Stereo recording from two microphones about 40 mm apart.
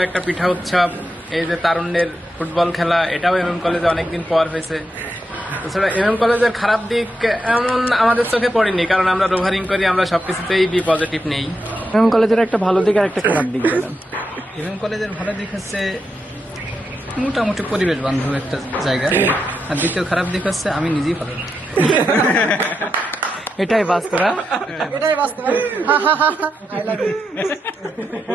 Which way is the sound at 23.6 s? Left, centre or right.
Centre.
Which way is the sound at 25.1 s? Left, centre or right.
Right.